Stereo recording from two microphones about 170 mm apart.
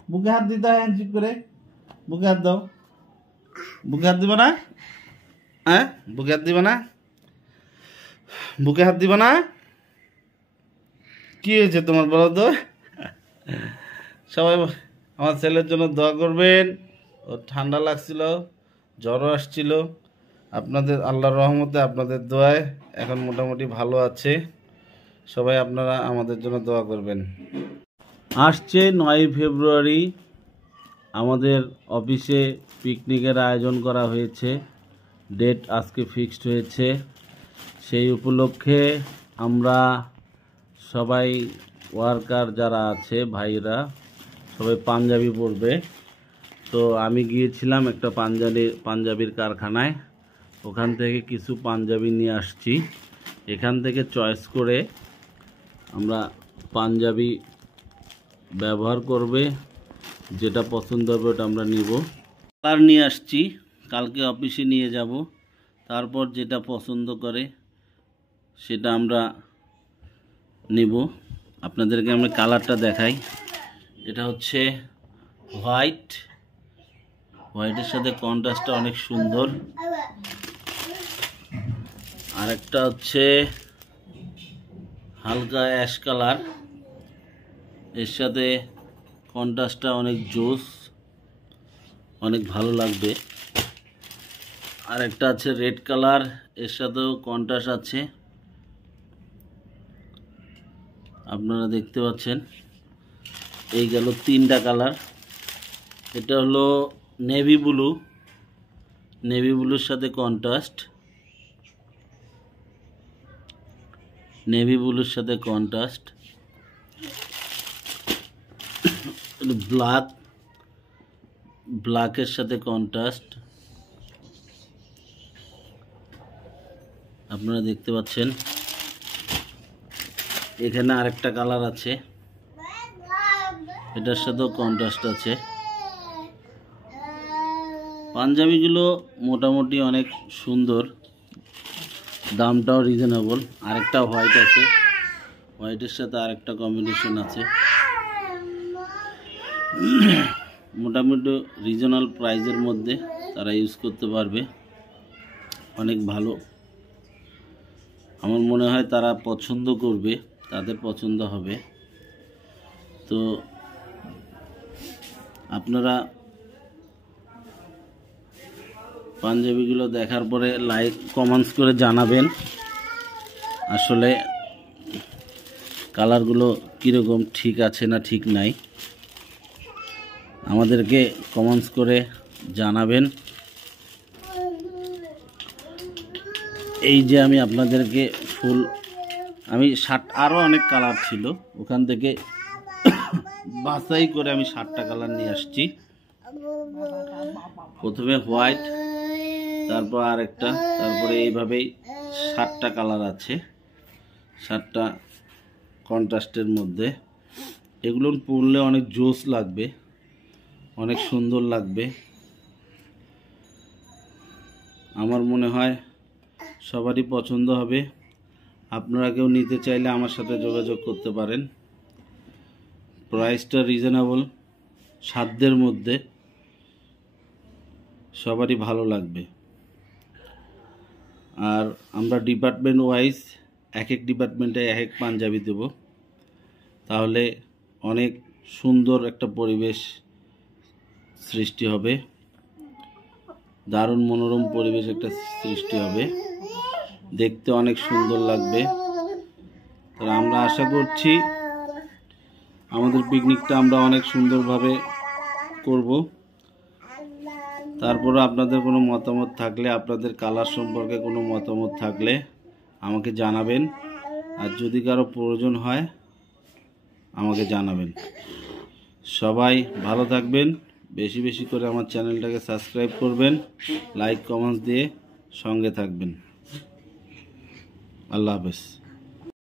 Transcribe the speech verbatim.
বুকে হাত দিতে হয় হ্যান্ডশেক করে বুকে হাত দাও বুকে হাত দিবা না হ্যাঁ বুকে হাত দিবা না বুকে হাত দিবা না কি হয়েছে তোমার বলো তো সবাই আমার ছেলের জন্য দোয়া করবেন ও ঠান্ডা লাগছিল জ্বর আসছিল আপনাদের আল্লাহর রহমতে আপনাদের দোয়ায় এখন মোটামুটি ভালো আছে সবাই আপনারা আমাদের জন্য দোয়া করবেন আসছে নয় ফেব্রুয়ারি আমাদের অফিসে পিকনিকের আয়োজন করা হয়েছে ডেট আজকে ফিক্সড হয়েছে সেই উপলক্ষে আমরা সবাই ওয়ার্কার যারা আছে ভাইরা সবাই পাঞ্জাবি পরবে তো আমি গিয়েছিলাম একটা পাঞ্জাবি পাঞ্জাবির কারখানায় ওখান থেকে কিছু পাঞ্জাবি নিয়ে আসছি এখান থেকে চয়েস করে আমরা পাঞ্জাবি ব্যবহার করবে যেটা পছন্দ হবে ওটা আমরা নিব কালার নিয়ে আসছি কালকে অফিসে নিয়ে যাব তারপর যেটা পছন্দ করে সেটা আমরা নিব আপনাদেরকে আমি কালারটা দেখাই এটা হচ্ছে হোয়াইট হোয়াইটের সাথে কন্ট্রাস্টটা অনেক সুন্দর আরেকটা হচ্ছে হালকা অ্যাশ কালার এর সাথে কন্ট্রাস্টটা অনেক জোস অনেক ভালো লাগবে আরেকটা আছে রেড কালার এর সাথেও কন্ট্রাস্ট আছে আপনারা দেখতে পাচ্ছেন এই গেল তিনটা কালার এটা হলো নেভি ব্লু নেভি ব্লুর সাথে কন্ট্রাস্ট নেভি ব্লুর সাথে কন্ট্রাস্ট ব্ল্যাক ব্ল্যাকের সাথে কন্ট্রাস্ট আপনারা দেখতে পাচ্ছেন এখানে আরেকটা কালার আছে এটার সাথেও কন্ট্রাস্ট আছে পাঞ্জাবিগুলো মোটামুটি অনেক সুন্দর দামটাও রিজনেবল আরেকটা হোয়াইট আছে হোয়াইটের সাথে আরেকটা কম্বিনেশন আছে মোটামুটি রিজনাল প্রাইজের মধ্যে তারা ইউজ করতে পারবে অনেক ভালো আমার মনে হয় তারা পছন্দ করবে তাদের পছন্দ হবে তো আপনারা পাঞ্জাবিগুলো দেখার পরে লাইক কমেন্টস করে জানাবেন আসলে কালারগুলো কীরকম ঠিক আছে না ঠিক নাই আমাদেরকে কমেন্টস করে জানাবেন এই যে আমি আপনাদেরকে ফুল আমি শার্ট আরও অনেক কালার ছিল ওখান থেকে বাছাই করে আমি সাতটা কালার নিয়ে আসছি প্রথমে হোয়াইট তারপর আরেকটা তারপরে এইভাবেই সাতটা কালার আছে সাতটা কন্ট্রাস্টের মধ্যে এগুলো পরলে অনেক জোস লাগবে অনেক সুন্দর লাগবে আমার মনে হয় সবারই পছন্দ হবে আপনারা কেউ নিতে চাইলে আমার সাথে যোগাযোগ করতে পারেন প্রাইসটা রিজনেবল সাধ্যের মধ্যে সবারই ভালো লাগবে আর আমরা ডিপার্টমেন্ট ওয়াইজ এক এক ডিপার্টমেন্টে এক এক পাঞ্জাবি দেব তাহলে অনেক সুন্দর একটা পরিবেশ সৃষ্টি হবে দারুণ মনোরম পরিবেশ একটা সৃষ্টি হবে দেখতে অনেক সুন্দর লাগবে তো আমরা আশা করছি আমাদের পিকনিকটা আমরা অনেক সুন্দরভাবে করব তারপরে আপনাদের কোনো মতামত থাকলে আপনাদের কালার সম্পর্কে কোনো মতামত থাকলে আমাকে জানাবেন আর যদি কারো প্রয়োজন হয় আমাকে জানাবেন সবাই ভালো থাকবেন বেশি বেশি করে আমার চ্যানেলটাকে সাবস্ক্রাইব করবেন লাইক কমেন্টস দিয়ে সঙ্গে থাকবেন আল্লাহ হাফেজ।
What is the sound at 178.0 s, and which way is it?
A man's voice, 15° right (ahead or behind).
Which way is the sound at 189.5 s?
10° left (ahead or behind).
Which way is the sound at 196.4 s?
40° left (ahead or behind).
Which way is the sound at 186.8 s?
10° right (ahead or behind).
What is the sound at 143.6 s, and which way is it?
A man's voice, 5° left (ahead or behind).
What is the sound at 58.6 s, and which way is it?
Speech, 5° left (ahead or behind).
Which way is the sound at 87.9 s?
Centre (ahead or behind).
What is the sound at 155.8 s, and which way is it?
A man's voice, centre (ahead or behind).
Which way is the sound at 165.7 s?
5° right (ahead or behind).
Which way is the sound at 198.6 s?
25° left (ahead or behind).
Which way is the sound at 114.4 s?
5° left (ahead or behind).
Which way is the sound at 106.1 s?
10° left (ahead or behind).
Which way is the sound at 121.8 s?
Centre (ahead or behind).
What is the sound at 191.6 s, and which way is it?
Speech, 25° right (ahead or behind).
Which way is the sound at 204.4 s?
Centre (ahead or behind).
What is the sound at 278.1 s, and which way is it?
A man's voice, centre (ahead or behind).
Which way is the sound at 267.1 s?
Centre (ahead or behind).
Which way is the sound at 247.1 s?
Centre (ahead or behind).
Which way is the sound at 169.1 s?
10° right (ahead or behind).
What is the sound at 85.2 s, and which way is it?
Speech, centre (ahead or behind).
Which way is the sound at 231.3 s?
5° right (ahead or behind).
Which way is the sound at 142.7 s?
20° left (ahead or behind).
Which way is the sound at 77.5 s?
5° left (ahead or behind).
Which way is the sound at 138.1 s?
Centre (ahead or behind).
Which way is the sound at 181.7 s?
10° right (ahead or behind).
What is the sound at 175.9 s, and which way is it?
A man's voice, 10° right (ahead or behind).